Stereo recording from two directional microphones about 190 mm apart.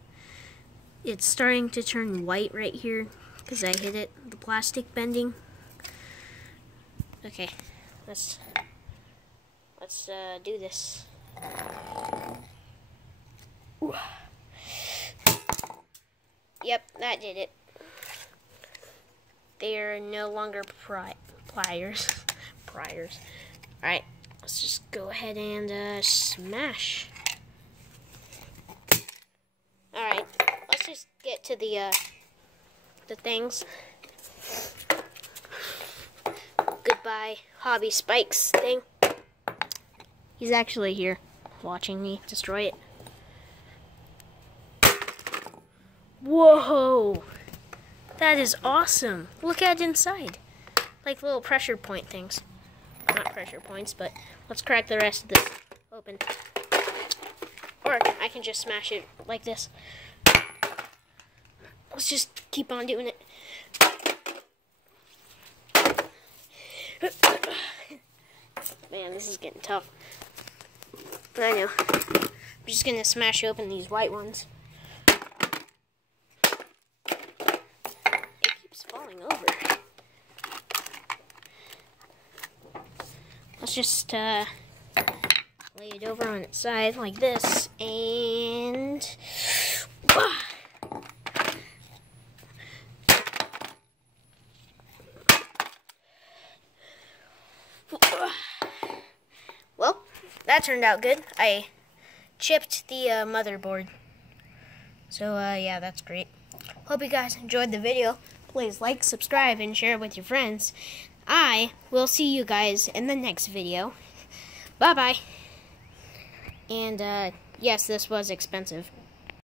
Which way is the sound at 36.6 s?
5° left (ahead or behind).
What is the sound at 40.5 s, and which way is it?
Speech, 5° left (ahead or behind).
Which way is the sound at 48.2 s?
5° right (ahead or behind).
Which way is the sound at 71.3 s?
10° left (ahead or behind).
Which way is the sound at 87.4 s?
20° right (ahead or behind).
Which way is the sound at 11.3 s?
15° left (ahead or behind).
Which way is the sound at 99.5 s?
15° left (ahead or behind).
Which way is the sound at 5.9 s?
5° left (ahead or behind).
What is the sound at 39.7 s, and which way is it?
Typing, 5° left (ahead or behind).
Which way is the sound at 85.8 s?
5° left (ahead or behind).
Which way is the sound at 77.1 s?
35° left (ahead or behind).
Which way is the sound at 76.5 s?
20° left (ahead or behind).